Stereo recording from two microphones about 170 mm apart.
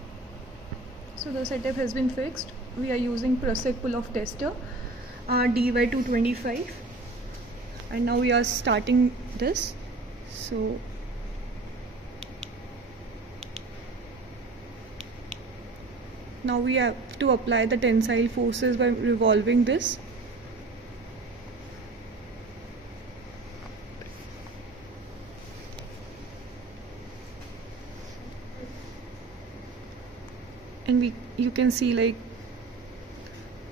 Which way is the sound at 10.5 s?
65° right (ahead or behind).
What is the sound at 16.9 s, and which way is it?
Speech, 90° right.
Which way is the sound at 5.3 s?
65° right (ahead or behind).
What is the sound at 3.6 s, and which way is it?
A woman's voice, 55° right (ahead or behind).